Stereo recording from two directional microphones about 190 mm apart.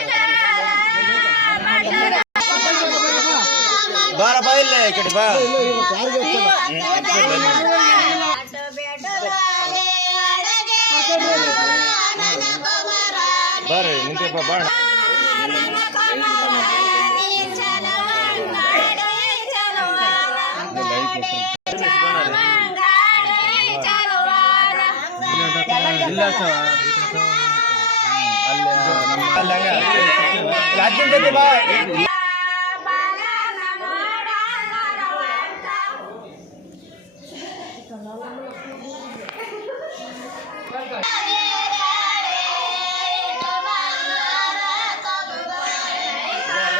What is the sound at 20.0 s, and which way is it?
Chatter, 15° left (ahead or behind).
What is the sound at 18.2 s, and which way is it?
Children playing, 15° left (ahead or behind).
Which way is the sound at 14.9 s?
20° left (ahead or behind).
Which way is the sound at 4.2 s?
30° right (ahead or behind).